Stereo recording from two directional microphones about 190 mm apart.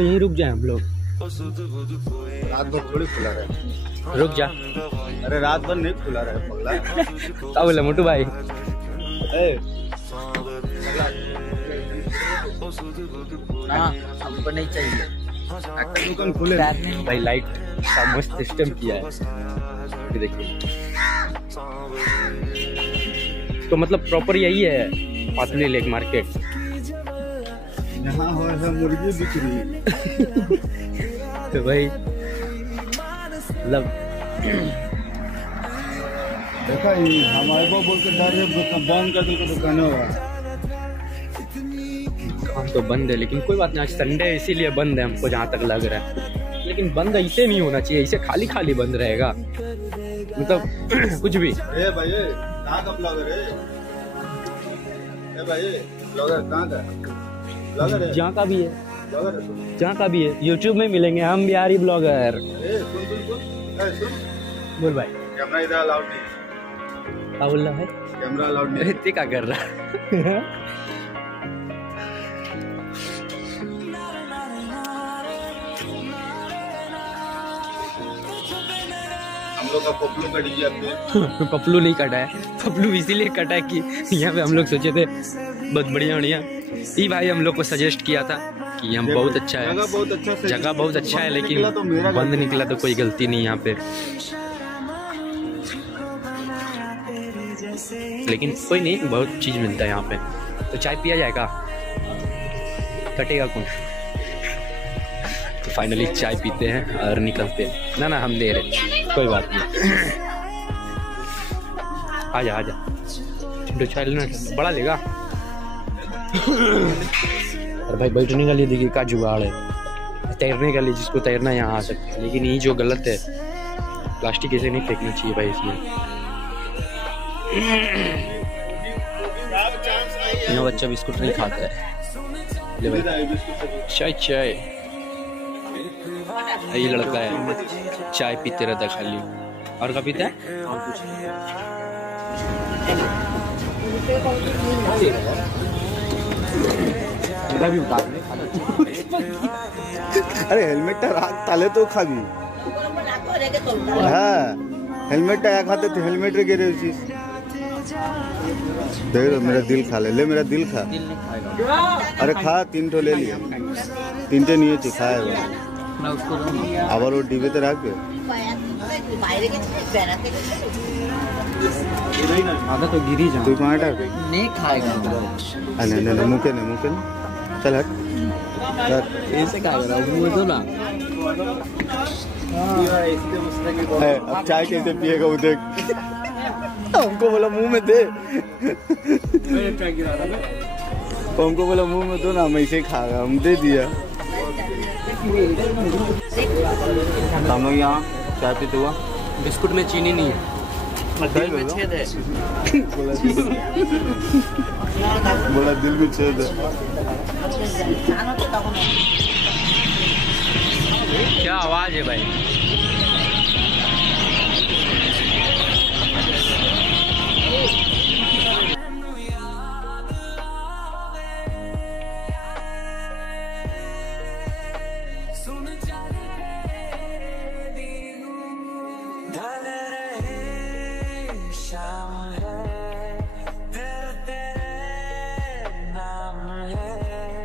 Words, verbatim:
यहीं रुक जाए हम लोग। रात भर थोड़ी खुला रहे। रुक जा। अरे रात भर नहीं खुला रहे पगला। क्या बोले मोटू भाई? हाँ हमको नहीं चाहिए। दुकान खुले भाई। लाइट का मस्त सिस्टम किया है देखिए। तो मतलब प्रॉपर यही है पातली लेक मार्केट। यहाँ हो है मुर्गी बिक्री। तो भाई मतलब देखा ही हमारे को बोल के डर बंद कर दो दुकान होगा। काम तो बंद है लेकिन कोई बात नहीं, आज संडे इसीलिए बंद है हमको जहाँ तक लग रहा है। लेकिन बंद ऐसे नहीं होना चाहिए, ऐसे खाली खाली बंद रहेगा मतलब कुछ भी। ए भाई कहाँ का ब्लॉगर है? ए भाई ब्लॉगर कहाँ का? ब्लॉगर है जहाँ का भी है, ब्लॉगर है जहाँ का भी है। यूट्यूब में मिलेंगे हम बिहारी ब्लॉगर। सुन सुन सुन सुन बोल भाई। कैमरा इधर अलाउड नहीं। क्या बोल रहा है? कैमरा अलाउड नहीं। इतने क्या कर रहा है? हम लोग का पपलू कट गया। पपलू नहीं कटा है, पपलू इसीलिए कटा है कि यहाँ पे हम लोग सोचे थे बहुत बढ़िया बढ़िया। ये भाई हम लोग को सजेस्ट किया था कि हम बहुत अच्छा है, जगह बहुत अच्छा है, जगह बहुत अच्छा है लेकिन तो बंद निकला तो कोई गलती नहीं यहाँ पे। लेकिन कोई नहीं, बहुत चीज मिलता है यहाँ पे। तो चाय पिया जाएगा, कटेगा कौन? तो फाइनली चाय पीते हैं और निकलते हैं। ना ना हम दे रहे, कोई बात नहीं। आजा आजा, तो चाय लेना बड़ा लेगा। और भाई बैठने के लिए देखिए का जुगाड़ है, तैरने के लिए जिसको तैरना यहाँ आ सकता है। लेकिन ये जो गलत है, प्लास्टिक ऐसे नहीं फेंकना चाहिए भाई इसमें। यहाँ बच्चा बिस्कुट नहीं खाता है। ले भाई चाय चाय। ये लड़का है चाय पीते रहता है खाली। और क्या पीता है? और कुछ भी उतार ले। अरे हेलमेट ताले तो खाली। हाँ हेलमेट आया खाते थे, हेलमेट रे गिरे चीज। देख लो मेरा दिल खा ले, ले मेरा दिल खा। अरे खा, तीन ठो ले लिया, तीन ठो नहीं चाहिए खाएगा। আবার ও ডিবেতে রাখবে आधा तो गिरी जा। तू कहाँ डाल? नहीं खाएगा। अरे नहीं नहीं मुके नहीं मुके नहीं। चल हट हट। ऐसे क्या कर रहा है? वो तो ना। अब चाय कैसे पिएगा वो देख। हमको बोला मुंह में दे। हमको बोला मुंह में दो ना, हम ऐसे खाएगा, हम दे दिया। हम लोग यहाँ चाय पीते हुआ। बिस्कुट में चीनी नहीं है, दिल में छेद है। बोला दिल में छेद है। क्या आवाज है भाई?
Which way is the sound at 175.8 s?
Centre (ahead or behind).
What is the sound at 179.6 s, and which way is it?
Speech, 20° left (ahead or behind).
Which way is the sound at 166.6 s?
5° left (ahead or behind).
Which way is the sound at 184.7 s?
10° left (ahead or behind).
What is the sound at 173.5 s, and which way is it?
Speech, 5° left (ahead or behind).